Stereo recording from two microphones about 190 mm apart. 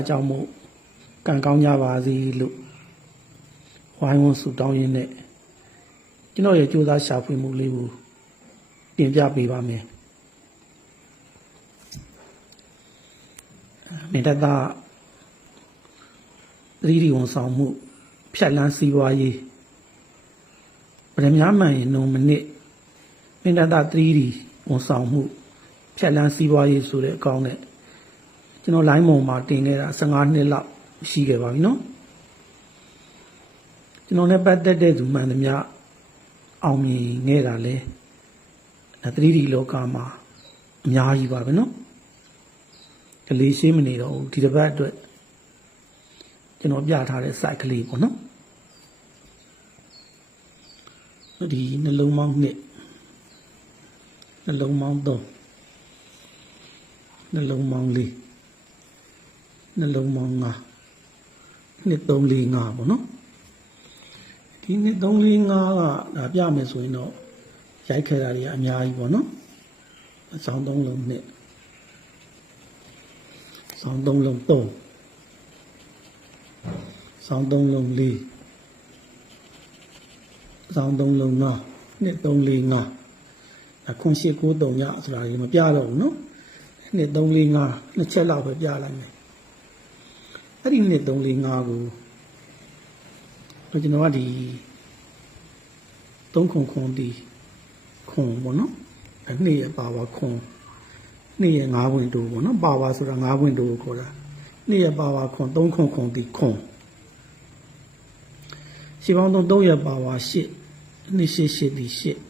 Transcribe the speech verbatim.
ကြောင့်မို့ကံကောင်းကြပါစေလို့ဝိုင်းဝန်းဆုတောင်းရင်းနဲ့ကျွန်တော်ရဲ့ကြိုးစားရှာဖွေမှုလေးကိုတင်ပြပေးပါမယ်မေတ္တာသတိဒီဝန်ဆောင်မှုဖြတ်လန်းစည်းဝါးရေးပရမညာမှန်ရင်နုံမနစ်မေတ္တာသတိဒီဝန်ဆောင်မှုဖြတ်လန်းစည်းဝါးရေးဆိုတဲ့အကောင့်နဲ့ကျွန်တော် line ပေါ်မှာတင်ခဲ့တာဆယ့်ငါးနှစ်လောက်ရှိခဲ့ပါပြီနော်ကျွန်တော်နဲ့ပတ်သက်တဲ့သူမှန်သမျှအောင်မြင်ခဲ့တာလဲသတိဒီလောကမှာအများကြီးပါပဲနော်ကလေးရှင်းမနေတော့ဒီတစ်ပတ်အတွက်ကျွန်တော်ပြထားတဲ့ site ကလေးပေါ့နော်ဒီနှလုံးပေါင်းနှစ်နှလုံးပေါင်းသုံးနှလုံးပေါင်းလေးနှလုံးပေါင်းငါးနှစ်သုံးလေးငါးပေါ့နော်ဒီနှစ်သုံးလေးငါးကဒါပြမယ်ဆိုရင်တော့ရိုက်ခဲ့တာတွေအများကြီးပေါ့နော်အဆောင်သုံးလုံးနှစ်ဆောင်သုံးလုံးသုံးဆောင်သုံးလုံးလေးဆောင်သုံးလုံးငါးနှစ်သုံးလေးငါးအခုရှိကိုသုံးရဆိုတာကြီးမပြတော့ဘူးနော်နှစ်သုံးလေးငါးနှစ်ချက်လောက်ပဲပြလိုက်မယ်အဲ့ဒီနှစ်သုံးလေးငါးကိုကျွန်တော်ကဒီသုံးခုခွန်ဒီခွန်ပေါ့နော်အဲ့နှစ်ရပါဝါခွန်နှစ်ရငါးဝင်တိုးပေါ့နော်ပါဝါဆိုတာငါးဝင်တိုးကိုခေါ်တာနှစ်ရပါဝါခွန်သုံးခုခွန်ဒီခွန်ရှစ်ပေါင်းသုံးသုံးရပါဝါရှစ်နှစ်ရှစ်ရှစ်ဒီရှစ်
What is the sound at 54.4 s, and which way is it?
Speech, 20° right (ahead or behind).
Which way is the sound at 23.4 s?
10° right (ahead or behind).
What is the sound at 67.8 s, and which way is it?
Speech, 25° right (ahead or behind).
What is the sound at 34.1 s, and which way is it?
A man's voice, 10° right (ahead or behind).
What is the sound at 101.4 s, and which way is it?
A man's voice, 15° right (ahead or behind).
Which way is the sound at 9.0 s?
10° right (ahead or behind).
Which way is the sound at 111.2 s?
20° right (ahead or behind).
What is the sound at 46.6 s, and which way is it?
Speech, 10° right (ahead or behind).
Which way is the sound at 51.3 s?
15° right (ahead or behind).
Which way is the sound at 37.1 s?
10° right (ahead or behind).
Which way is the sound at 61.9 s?
20° right (ahead or behind).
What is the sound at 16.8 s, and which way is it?
Speech, 5° right (ahead or behind).